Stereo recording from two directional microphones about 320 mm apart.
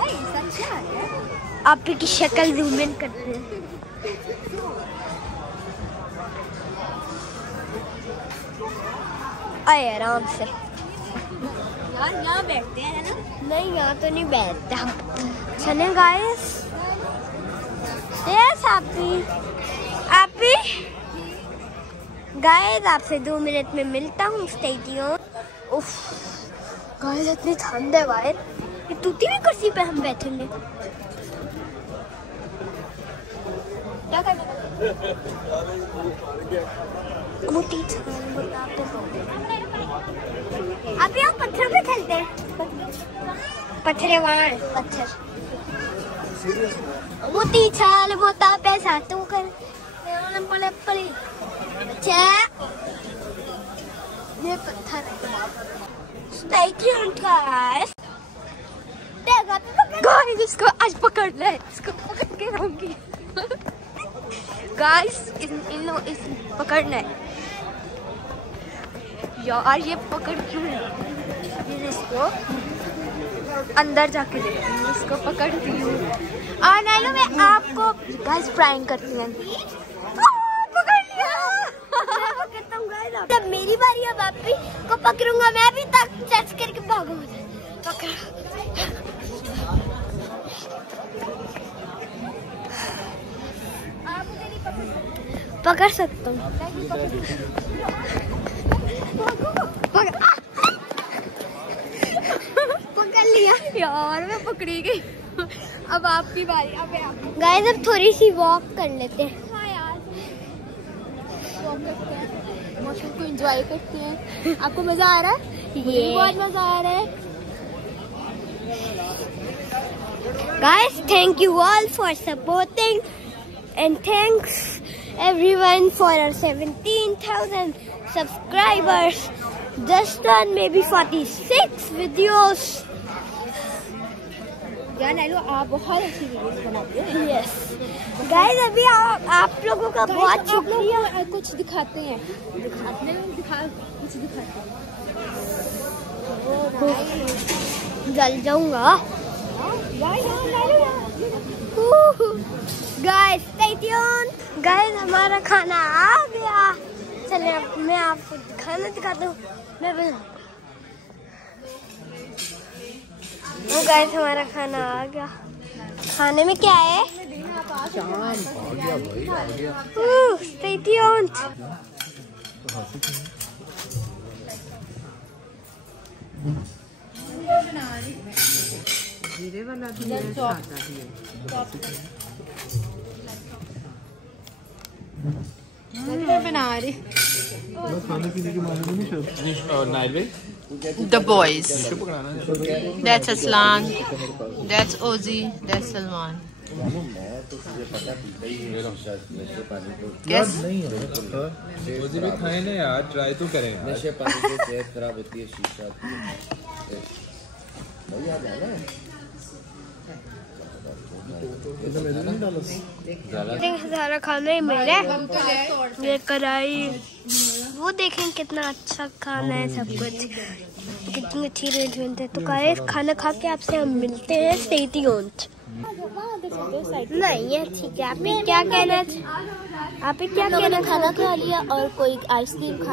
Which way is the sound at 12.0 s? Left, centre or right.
Centre.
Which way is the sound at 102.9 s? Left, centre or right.
Left.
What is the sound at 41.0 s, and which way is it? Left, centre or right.
A woman's voice, centre.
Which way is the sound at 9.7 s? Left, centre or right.
Centre.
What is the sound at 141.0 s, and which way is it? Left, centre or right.
Speech, centre.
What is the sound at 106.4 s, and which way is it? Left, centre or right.
A woman's voice, right.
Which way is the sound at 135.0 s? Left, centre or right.
Right.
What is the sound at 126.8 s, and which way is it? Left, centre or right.
Speech, centre.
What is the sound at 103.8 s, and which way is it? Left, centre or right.
A woman's voice, centre.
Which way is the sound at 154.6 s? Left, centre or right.
Centre.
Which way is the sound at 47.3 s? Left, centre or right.
Centre.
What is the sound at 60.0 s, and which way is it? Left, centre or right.
Speech, centre.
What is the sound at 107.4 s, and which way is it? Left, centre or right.
A woman's voice, centre.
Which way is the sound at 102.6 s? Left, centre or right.
Centre.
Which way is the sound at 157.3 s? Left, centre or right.
Centre.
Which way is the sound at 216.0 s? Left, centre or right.
Centre.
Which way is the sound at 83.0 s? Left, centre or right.
Centre.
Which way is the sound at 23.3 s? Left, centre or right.
Centre.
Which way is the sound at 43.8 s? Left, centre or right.
Centre.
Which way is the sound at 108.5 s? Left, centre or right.
Centre.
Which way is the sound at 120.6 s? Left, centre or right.
Centre.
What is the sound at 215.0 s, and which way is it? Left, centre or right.
A woman's voice, right.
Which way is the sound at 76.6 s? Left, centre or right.
Centre.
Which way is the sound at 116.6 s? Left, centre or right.
Centre.